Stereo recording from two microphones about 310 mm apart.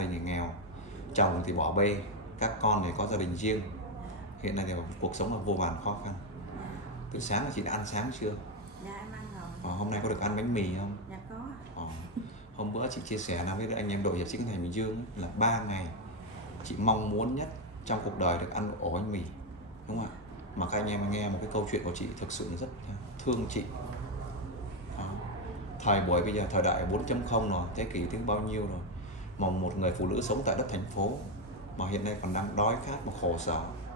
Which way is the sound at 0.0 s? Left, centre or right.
Left.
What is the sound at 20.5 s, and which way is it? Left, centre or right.
Speech, left.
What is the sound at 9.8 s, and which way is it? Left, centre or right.
Speech, left.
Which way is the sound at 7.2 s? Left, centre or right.
Left.